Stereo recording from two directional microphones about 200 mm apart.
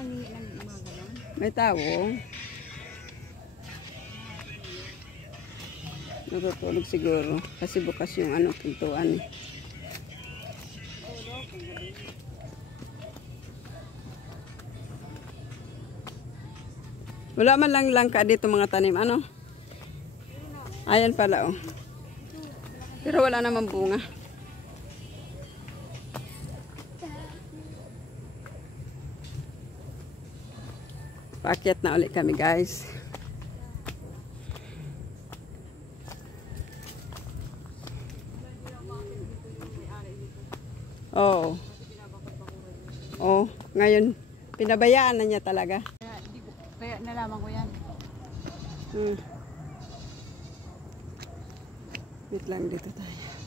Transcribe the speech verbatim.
May tao. Natutulog siguro. Kasi bukas yung ano, pintuan. Wala man lang langka dito mga tanim. Ano? Ayan pala oh. Pero wala naman bunga. Paakyat na ulit kami guys. Oh. Oh, ngayon pinabayaan na niya talaga. Kaya, di ko, kaya nalaman ko yan. Hmm. Wait lang dito tayo.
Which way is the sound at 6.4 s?
45° left (ahead or behind).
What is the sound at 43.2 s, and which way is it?
Speech, 35° left (ahead or behind).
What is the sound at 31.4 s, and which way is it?
Speech, 20° left (ahead or behind).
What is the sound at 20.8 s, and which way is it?
Speech, 30° left (ahead or behind).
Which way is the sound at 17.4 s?
35° left (ahead or behind).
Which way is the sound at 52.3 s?
20° right (ahead or behind).